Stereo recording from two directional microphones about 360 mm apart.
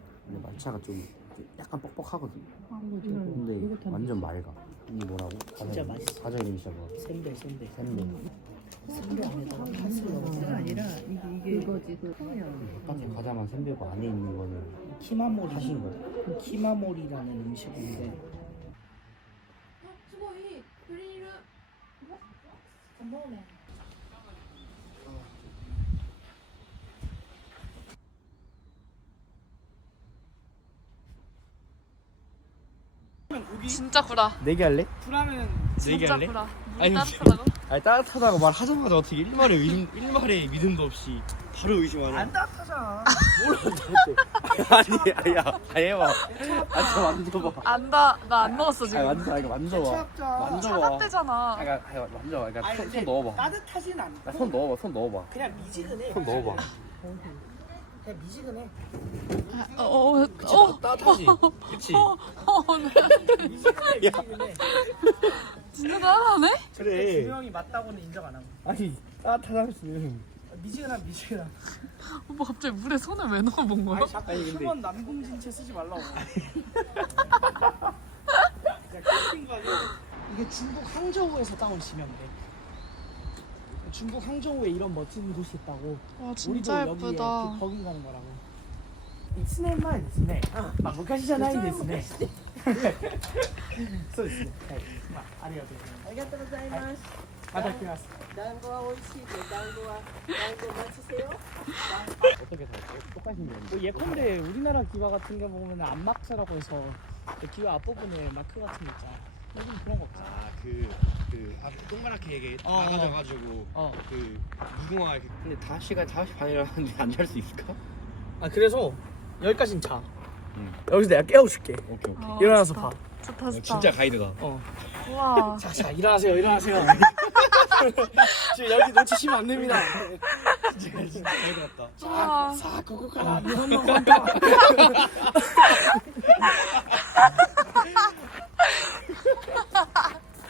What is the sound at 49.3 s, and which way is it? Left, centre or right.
Speech, centre.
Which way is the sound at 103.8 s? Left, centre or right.
Left.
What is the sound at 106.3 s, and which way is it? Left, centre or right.
Speech, left.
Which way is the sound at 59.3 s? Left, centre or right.
Left.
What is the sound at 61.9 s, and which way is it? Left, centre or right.
Speech, centre.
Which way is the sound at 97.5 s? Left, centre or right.
Centre.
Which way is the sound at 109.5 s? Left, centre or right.
Centre.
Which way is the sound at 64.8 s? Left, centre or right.
Centre.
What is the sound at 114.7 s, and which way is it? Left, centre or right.
Speech, centre.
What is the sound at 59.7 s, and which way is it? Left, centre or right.
Speech, left.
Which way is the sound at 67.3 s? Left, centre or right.
Centre.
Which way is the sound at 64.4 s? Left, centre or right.
Centre.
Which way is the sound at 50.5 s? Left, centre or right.
Centre.